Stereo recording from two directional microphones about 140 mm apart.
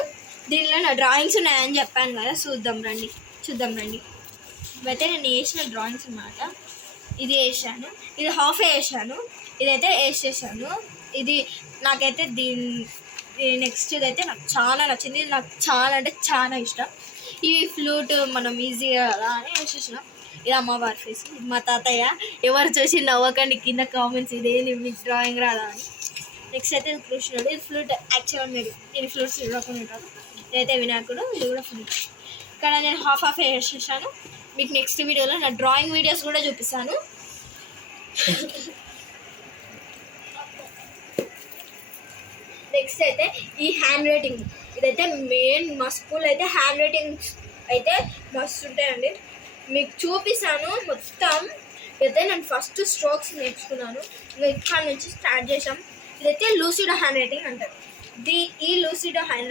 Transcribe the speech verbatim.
దీనిలో నా డ్రాయింగ్స్ ఉన్నాయని చెప్పాను కదా, చూద్దాం రండి చూద్దాం రండి ఇవైతే నేను వేసిన డ్రాయింగ్స్ అన్నమాట. ఇది వేసాను, ఇది హాఫ్ వేసాను, ఇదైతే వేసేసాను. ఇది నాకైతే దీని నెక్స్ట్ ఇదైతే నాకు చాలా నచ్చింది, ఇది నాకు చాలా అంటే చాలా ఇష్టం. ఈ ఫ్లూట్ మనం ఈజీగా అలా అని వేసేసినాం. ఇది అమ్మవారి ఫేస్, ఇది మా తాతయ్య. ఎవరు చూసి నవ్వకండి కింద కామెంట్స్, ఇదేంటి మీకు డ్రాయింగ్ రాదా అని. నెక్స్ట్ అయితే కృష్ణుడు, ఇది ఫ్లూట్. యాక్చువల్గా మీరు ఇది ఫ్లూట్స్ చూడకుండా ఉంటారు. ఇదైతే వినాయకుడు, ఇది కూడా ఫ్లూట్. ఇక్కడ నేను హాఫ్ హాఫ్ వేసేసాను. మీకు నెక్స్ట్ వీడియోలో నా డ్రాయింగ్ వీడియోస్ కూడా చూపిస్తాను. నెక్స్ట్ అయితే ఈ హ్యాండ్ రైటింగ్, ఇదైతే మెయిన్. మా స్కూల్ అయితే హ్యాండ్ రైటింగ్స్ అయితే మస్తు ఉంటాయండి, మీకు చూపిస్తాను మొత్తం. ఇదైతే నేను ఫస్ట్ స్ట్రోక్స్ నేర్చుకున్నాను, ఇంకా ఇక్కడ నుంచి స్టార్ట్ చేసాం. ఇదైతే లూసిడో హ్యాండ్ రైటింగ్ అంటారు. ది ఈ లూసిడో హ్యాండ్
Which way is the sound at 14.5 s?
45° right (ahead or behind).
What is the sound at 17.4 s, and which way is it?
A woman's voice, 40° right (ahead or behind).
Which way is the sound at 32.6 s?
45° right (ahead or behind).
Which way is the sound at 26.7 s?
45° right (ahead or behind).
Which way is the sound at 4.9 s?
35° right (ahead or behind).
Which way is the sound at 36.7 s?
50° right (ahead or behind).